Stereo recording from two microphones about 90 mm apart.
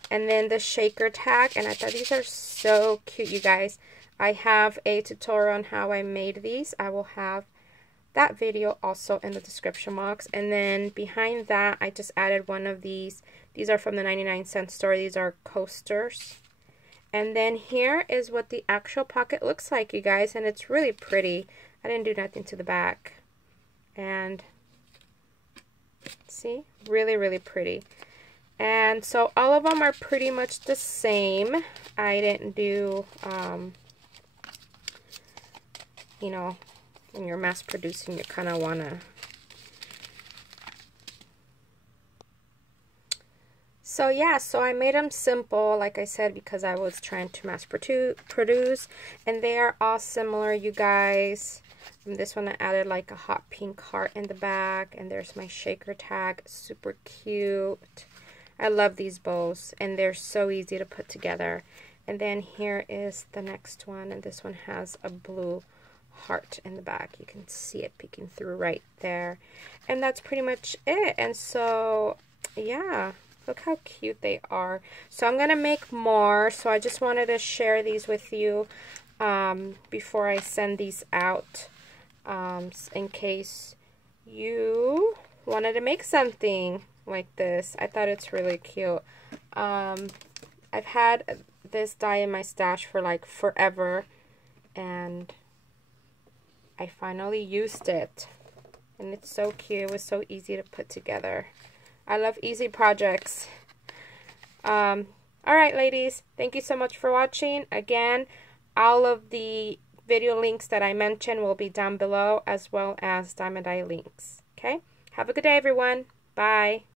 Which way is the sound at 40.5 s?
60° right (ahead or behind).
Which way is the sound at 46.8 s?
25° right (ahead or behind).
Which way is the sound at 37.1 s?
25° right (ahead or behind).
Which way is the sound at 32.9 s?
50° right (ahead or behind).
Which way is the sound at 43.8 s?
35° right (ahead or behind).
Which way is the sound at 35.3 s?
55° right (ahead or behind).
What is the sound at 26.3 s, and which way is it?
A woman's voice, 30° right (ahead or behind).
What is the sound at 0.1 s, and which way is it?
A woman's voice, 30° right (ahead or behind).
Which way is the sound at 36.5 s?
60° right (ahead or behind).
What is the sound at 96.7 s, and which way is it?
Speech, 20° right (ahead or behind).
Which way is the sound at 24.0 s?
30° right (ahead or behind).